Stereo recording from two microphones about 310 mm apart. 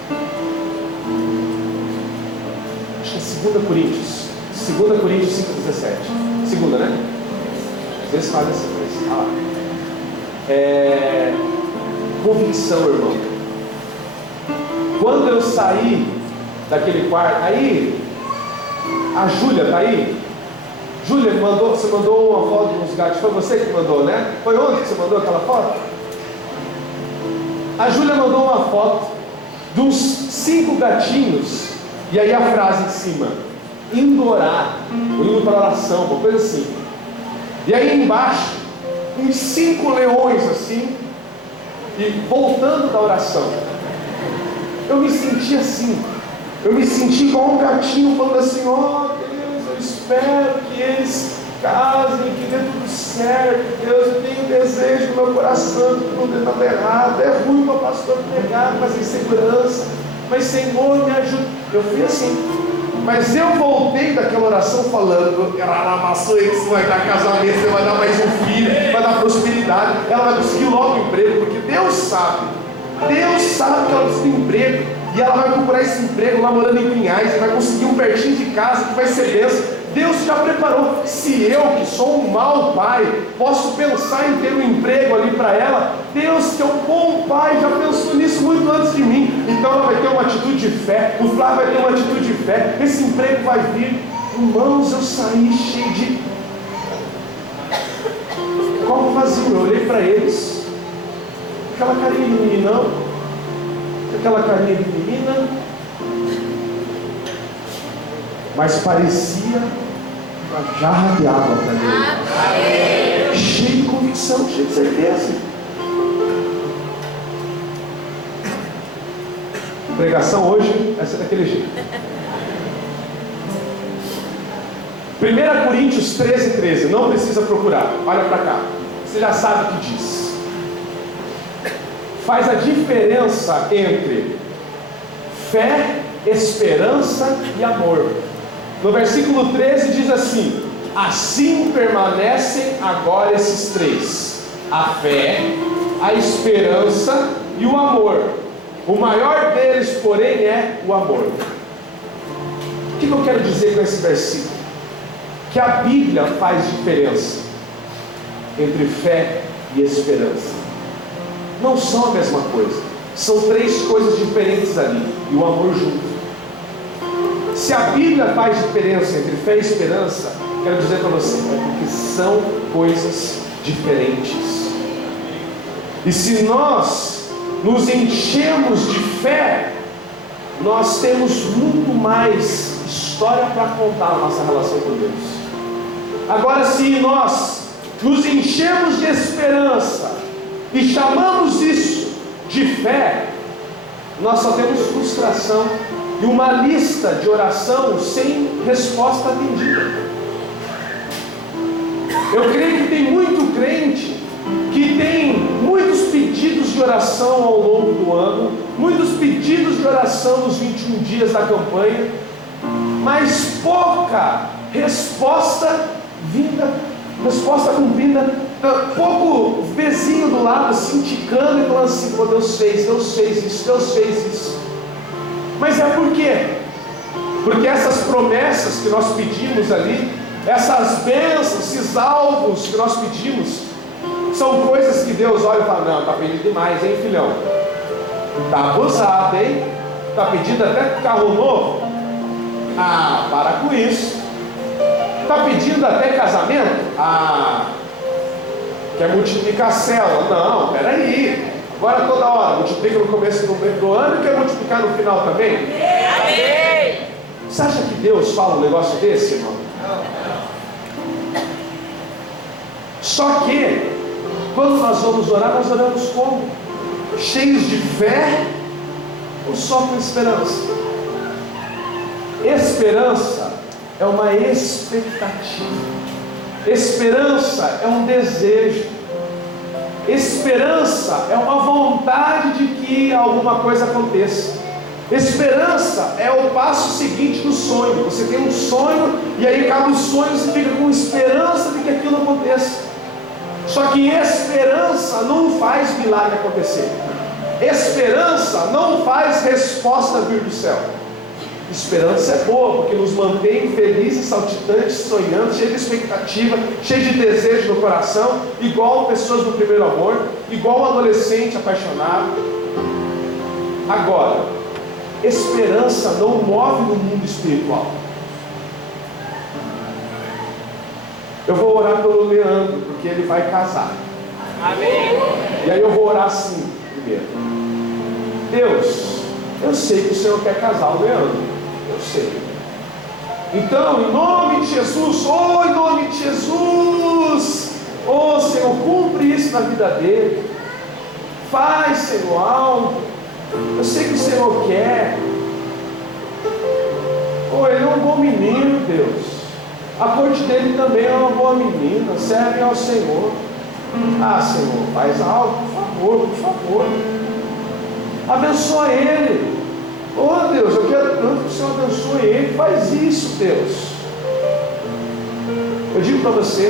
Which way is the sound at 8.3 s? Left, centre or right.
Centre.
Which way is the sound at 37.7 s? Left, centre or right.
Centre.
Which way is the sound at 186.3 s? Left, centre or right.
Centre.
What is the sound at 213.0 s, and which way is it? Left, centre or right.
Speech, centre.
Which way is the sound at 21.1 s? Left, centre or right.
Centre.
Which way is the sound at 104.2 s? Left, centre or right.
Centre.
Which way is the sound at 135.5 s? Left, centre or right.
Centre.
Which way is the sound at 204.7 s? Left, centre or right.
Centre.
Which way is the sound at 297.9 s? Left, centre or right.
Centre.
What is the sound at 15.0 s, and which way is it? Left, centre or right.
Speech, centre.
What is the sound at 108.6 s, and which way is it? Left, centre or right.
A man's voice, centre.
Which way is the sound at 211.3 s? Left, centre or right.
Centre.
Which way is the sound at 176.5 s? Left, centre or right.
Centre.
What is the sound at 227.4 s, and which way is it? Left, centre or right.
Speech, centre.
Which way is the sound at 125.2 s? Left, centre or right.
Centre.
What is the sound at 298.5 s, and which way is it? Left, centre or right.
A man's voice, centre.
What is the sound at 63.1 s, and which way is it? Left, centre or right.
A man's voice, centre.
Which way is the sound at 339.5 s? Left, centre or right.
Centre.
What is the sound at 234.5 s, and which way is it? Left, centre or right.
A man's voice, centre.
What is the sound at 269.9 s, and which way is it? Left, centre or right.
A man's voice, centre.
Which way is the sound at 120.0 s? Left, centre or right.
Centre.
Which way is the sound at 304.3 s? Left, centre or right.
Centre.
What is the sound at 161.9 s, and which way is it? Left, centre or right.
A man's voice, centre.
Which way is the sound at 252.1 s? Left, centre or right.
Centre.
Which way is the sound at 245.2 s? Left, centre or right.
Centre.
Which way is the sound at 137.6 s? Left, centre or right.
Centre.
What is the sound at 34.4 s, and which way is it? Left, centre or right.
Speech, centre.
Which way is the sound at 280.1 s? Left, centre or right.
Centre.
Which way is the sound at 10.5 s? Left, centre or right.
Centre.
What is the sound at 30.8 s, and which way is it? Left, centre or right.
Speech, centre.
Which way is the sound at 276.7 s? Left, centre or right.
Centre.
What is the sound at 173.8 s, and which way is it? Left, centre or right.
A man's voice, centre.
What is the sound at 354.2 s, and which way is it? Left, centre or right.
A man's voice, centre.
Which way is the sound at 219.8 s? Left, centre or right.
Centre.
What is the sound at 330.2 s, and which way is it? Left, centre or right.
A man's voice, centre.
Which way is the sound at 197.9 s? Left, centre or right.
Centre.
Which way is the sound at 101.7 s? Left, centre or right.
Centre.